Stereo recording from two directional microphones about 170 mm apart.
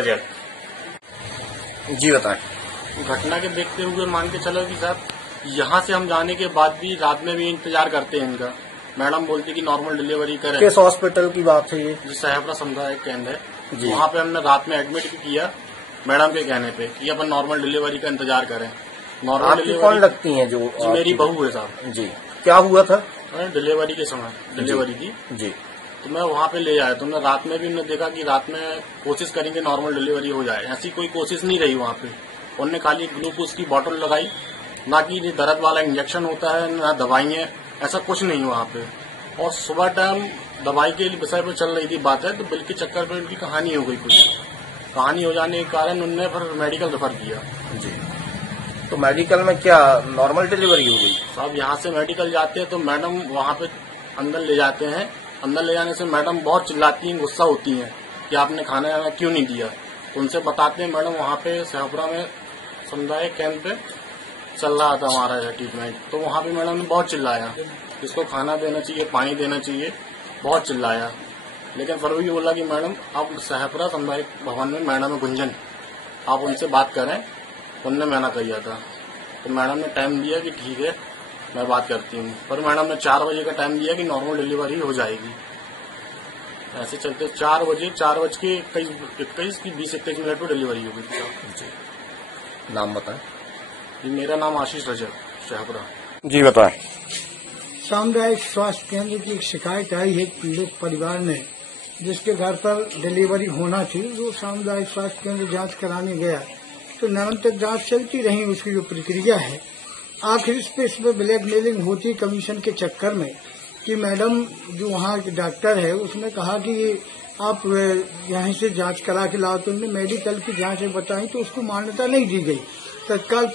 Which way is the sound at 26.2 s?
Centre (ahead or behind).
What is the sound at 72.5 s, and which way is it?
A man's voice, centre (ahead or behind).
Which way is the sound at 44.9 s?
Centre (ahead or behind).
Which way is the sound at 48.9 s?
10° right (ahead or behind).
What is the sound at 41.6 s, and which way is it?
Speech, centre (ahead or behind).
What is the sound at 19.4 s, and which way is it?
Speech, 10° right (ahead or behind).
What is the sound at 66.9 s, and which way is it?
A man's voice, centre (ahead or behind).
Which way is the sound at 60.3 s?
Centre (ahead or behind).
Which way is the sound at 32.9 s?
Centre (ahead or behind).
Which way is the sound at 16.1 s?
Centre (ahead or behind).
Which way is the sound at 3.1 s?
10° right (ahead or behind).